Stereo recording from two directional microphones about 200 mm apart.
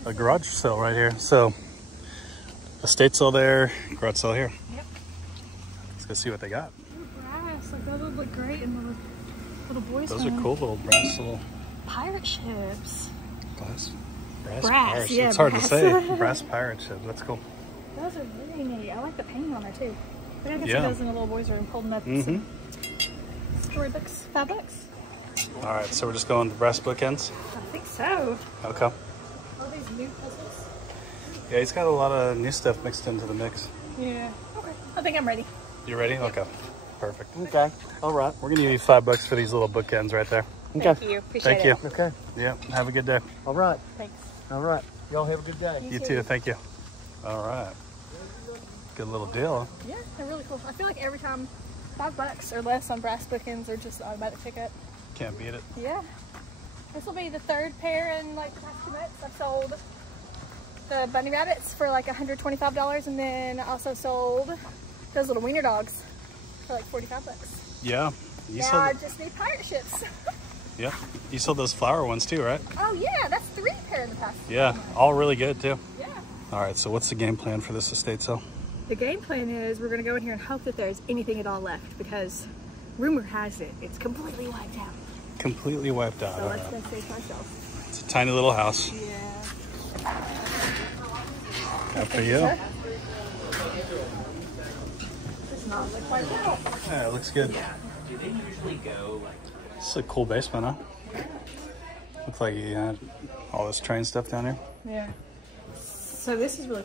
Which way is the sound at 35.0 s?
15° right (ahead or behind).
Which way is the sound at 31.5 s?
10° right (ahead or behind).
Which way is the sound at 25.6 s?
Centre (ahead or behind).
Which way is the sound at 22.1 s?
Centre (ahead or behind).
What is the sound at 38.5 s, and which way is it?
Speech, 25° right (ahead or behind).